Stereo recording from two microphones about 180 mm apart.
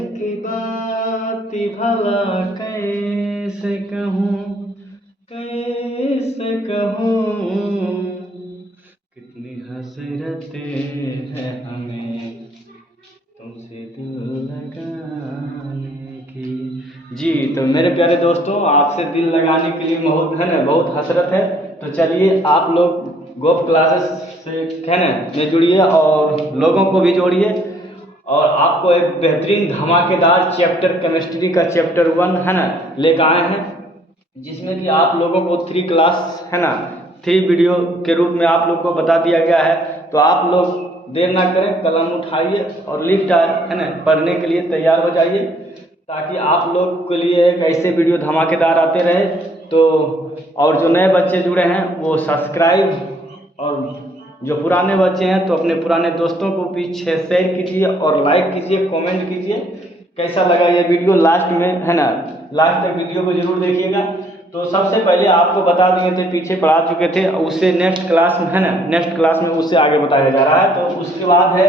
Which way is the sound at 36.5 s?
15° left (ahead or behind).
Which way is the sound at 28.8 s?
35° left (ahead or behind).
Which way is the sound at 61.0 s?
15° left (ahead or behind).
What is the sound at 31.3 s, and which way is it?
A man's voice, 20° left (ahead or behind).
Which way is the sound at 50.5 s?
15° left (ahead or behind).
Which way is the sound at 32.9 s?
30° left (ahead or behind).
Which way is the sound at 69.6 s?
25° left (ahead or behind).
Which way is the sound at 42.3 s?
30° left (ahead or behind).